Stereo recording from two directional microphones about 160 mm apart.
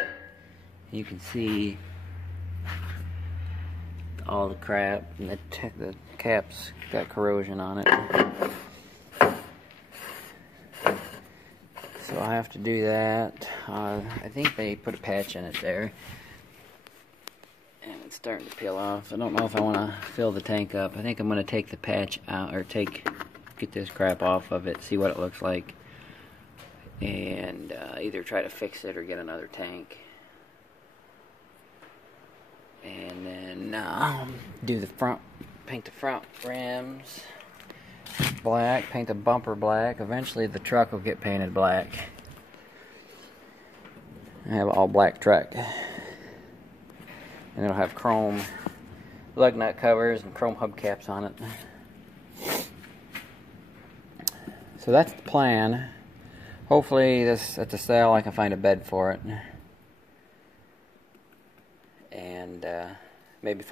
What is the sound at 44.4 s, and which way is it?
Speech, 15° right (ahead or behind).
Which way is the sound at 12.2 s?
20° right (ahead or behind).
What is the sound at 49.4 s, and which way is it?
Speech, 15° right (ahead or behind).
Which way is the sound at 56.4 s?
10° right (ahead or behind).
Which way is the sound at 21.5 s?
5° left (ahead or behind).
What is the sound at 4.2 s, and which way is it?
Speech, centre (ahead or behind).